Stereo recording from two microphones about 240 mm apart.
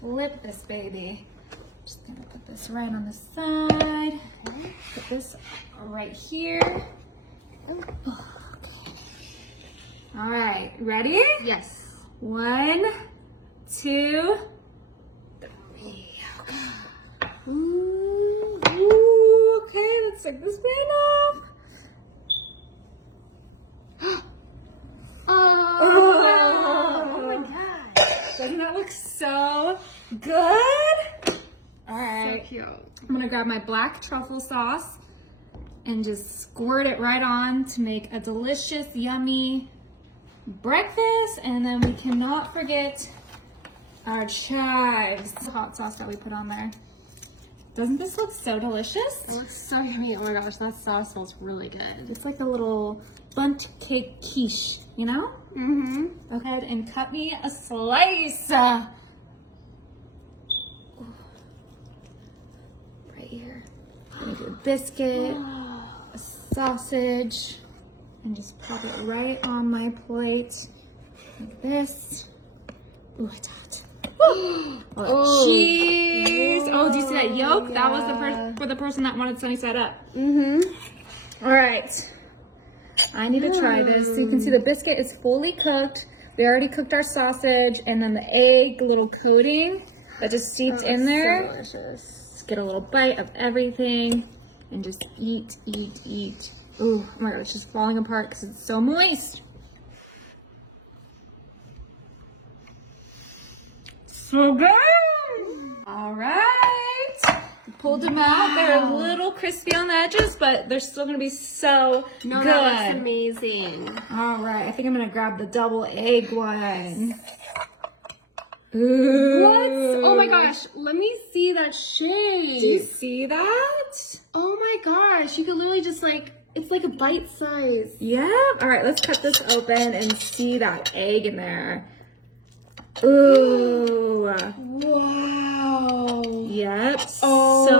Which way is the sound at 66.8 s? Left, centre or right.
Centre.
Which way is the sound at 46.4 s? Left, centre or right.
Centre.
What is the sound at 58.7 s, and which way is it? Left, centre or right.
A woman's voice, centre.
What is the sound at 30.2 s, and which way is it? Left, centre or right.
A woman's voice, centre.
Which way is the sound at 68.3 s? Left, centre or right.
Centre.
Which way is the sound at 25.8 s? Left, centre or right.
Centre.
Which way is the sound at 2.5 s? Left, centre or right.
Centre.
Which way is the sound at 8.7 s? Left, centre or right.
Centre.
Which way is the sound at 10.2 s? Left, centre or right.
Centre.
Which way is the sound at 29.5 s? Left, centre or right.
Centre.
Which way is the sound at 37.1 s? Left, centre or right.
Centre.